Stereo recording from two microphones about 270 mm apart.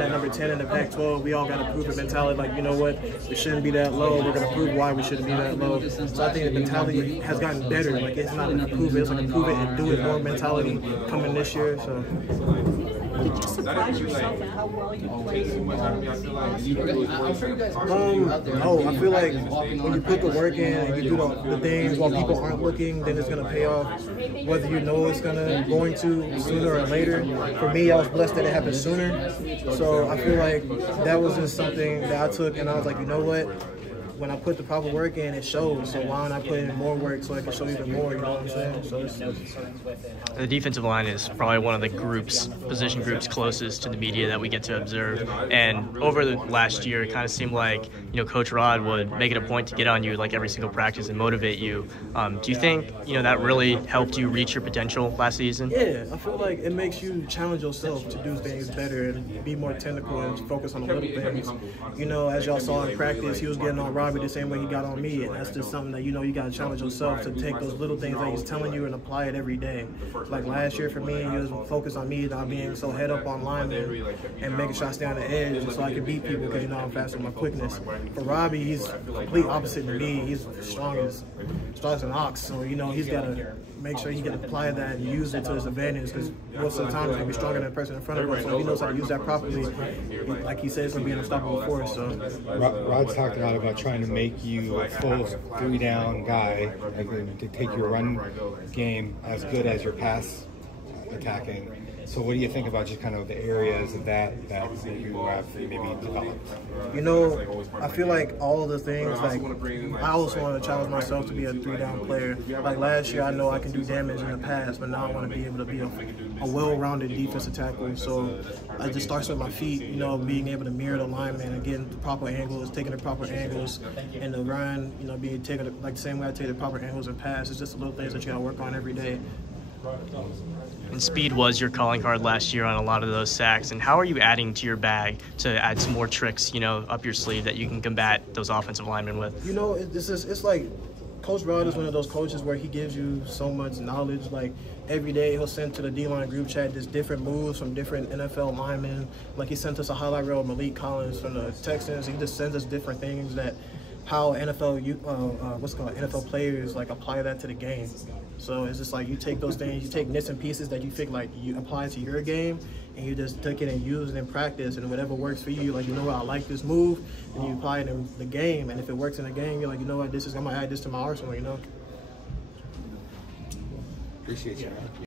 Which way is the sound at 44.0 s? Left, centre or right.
Centre.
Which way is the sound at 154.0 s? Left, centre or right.
Centre.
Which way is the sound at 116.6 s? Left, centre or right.
Centre.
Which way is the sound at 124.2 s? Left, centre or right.
Centre.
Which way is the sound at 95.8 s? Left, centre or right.
Left.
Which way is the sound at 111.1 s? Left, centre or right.
Centre.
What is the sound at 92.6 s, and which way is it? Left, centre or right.
A man's voice, left.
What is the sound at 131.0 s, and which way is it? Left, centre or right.
A man's voice, centre.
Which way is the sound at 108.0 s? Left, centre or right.
Centre.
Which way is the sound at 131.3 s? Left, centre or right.
Centre.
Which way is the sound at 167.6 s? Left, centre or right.
Centre.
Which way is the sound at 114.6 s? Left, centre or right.
Centre.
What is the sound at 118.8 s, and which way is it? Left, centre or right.
A man's voice, centre.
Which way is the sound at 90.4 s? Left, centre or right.
Centre.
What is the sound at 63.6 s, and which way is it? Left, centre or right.
Speech, centre.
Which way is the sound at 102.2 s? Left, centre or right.
Left.